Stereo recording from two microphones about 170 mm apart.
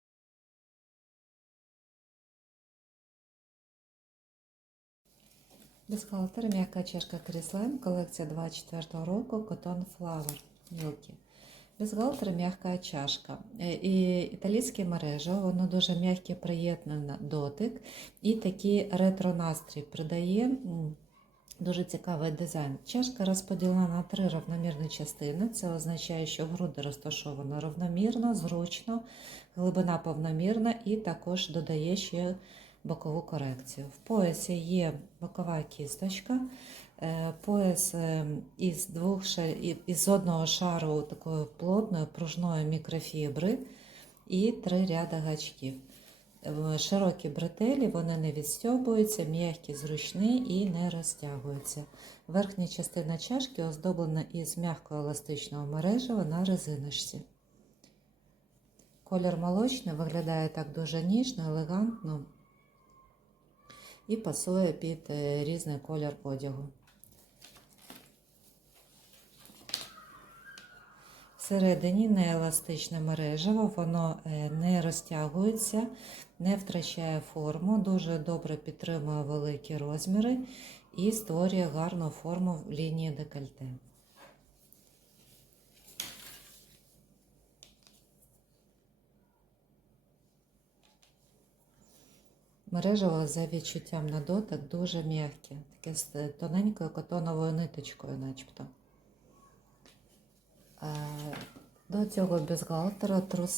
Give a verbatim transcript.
Бюстгальтер, м'яка чашка Кріслайн, колекція двадцять четвертого року, Cotton Flower, мілкі. Бюстгальтер, м'яка чашка. І італійське мережа, воно дуже м'яке, приємне на дотик і такий ретро-настрій придає. Дуже цікавий дизайн. Чашка розподілена на три рівномірні частини. Це означає, що груди розташовано рівномірно, зручно, глибина повномірна і також додає ще бокову корекцію. В поясі є бокова кісточка, пояс із, двох, із одного шару такої плотної пружної мікрофібри і три ряда гачків. Широкі бретелі, вони не відстьобуються, м'які, зручні і не розтягуються. Верхня частина чашки оздоблена із м'якого еластичного мережева на резиночці. Колір молочний, виглядає так дуже ніжно, елегантно і пасує під різний колір одягу. Всередині нееластичне мережево, воно не розтягується, не втрачає форму, дуже добре підтримує великі розміри і створює гарну форму в лінії декольте. Мережево за відчуттям на дотик дуже м'яке, таке з тоненькою котоновою ниточкою начебто. До цього бюстгальтера труси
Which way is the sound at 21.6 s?
35° right (ahead or behind).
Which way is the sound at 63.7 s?
25° right (ahead or behind).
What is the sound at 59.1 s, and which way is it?
Speech, 20° right (ahead or behind).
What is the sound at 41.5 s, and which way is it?
Speech, 35° right (ahead or behind).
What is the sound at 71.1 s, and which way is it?
Speech, 35° right (ahead or behind).